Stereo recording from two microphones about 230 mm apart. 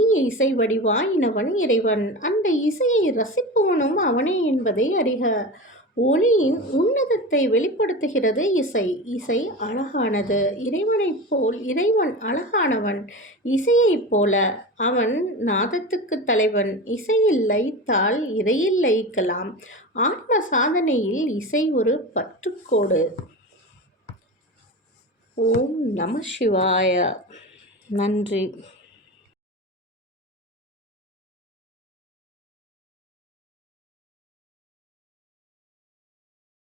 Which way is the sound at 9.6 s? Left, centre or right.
Left.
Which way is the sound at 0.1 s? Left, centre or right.
Left.